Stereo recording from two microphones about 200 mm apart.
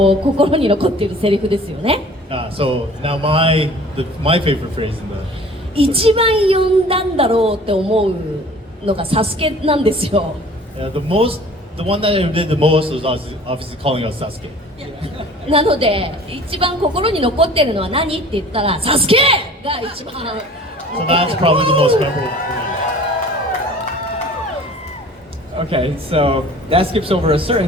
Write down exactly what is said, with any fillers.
心に残っているセリフですよね。Uh, so now my the, my favorite phrase in the 一番読んだんだろうって思うのがサスケなんですよ。Uh, the most the one that I did the most was obviously calling out Sasuke. なので一番心に残ってるのは何って言ったらサスケが一番。So that's probably the most memorable for me. Okay, so that skips over a certain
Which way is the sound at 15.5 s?
25° right (ahead or behind).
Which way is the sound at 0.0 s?
30° right (ahead or behind).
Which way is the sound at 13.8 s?
30° right (ahead or behind).